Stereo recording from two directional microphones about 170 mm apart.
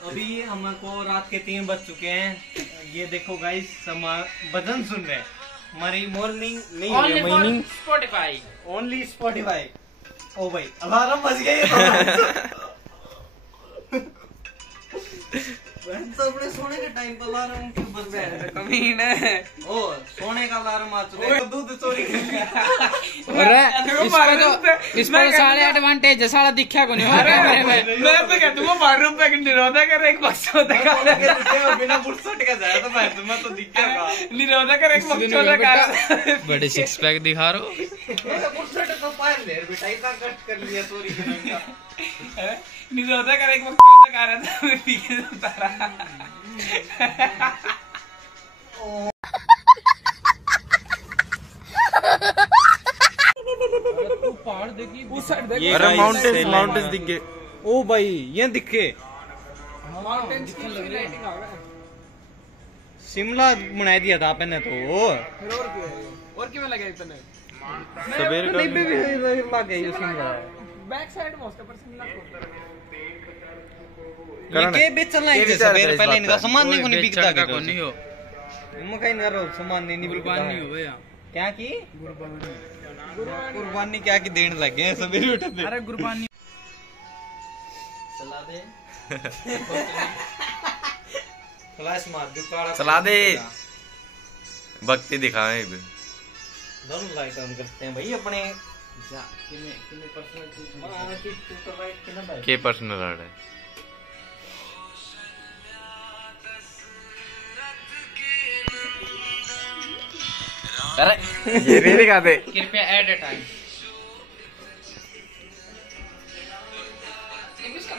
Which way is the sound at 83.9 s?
80° left.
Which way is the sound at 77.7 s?
15° left (ahead or behind).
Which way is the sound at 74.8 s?
60° left (ahead or behind).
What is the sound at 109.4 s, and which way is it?
Music, 30° left (ahead or behind).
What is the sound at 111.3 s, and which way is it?
Speech, 25° left (ahead or behind).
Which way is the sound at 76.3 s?
50° left (ahead or behind).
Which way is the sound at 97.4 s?
45° left (ahead or behind).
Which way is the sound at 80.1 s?
90° left.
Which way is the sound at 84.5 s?
40° left (ahead or behind).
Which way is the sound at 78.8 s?
60° left (ahead or behind).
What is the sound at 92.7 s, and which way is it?
Speech, centre (ahead or behind).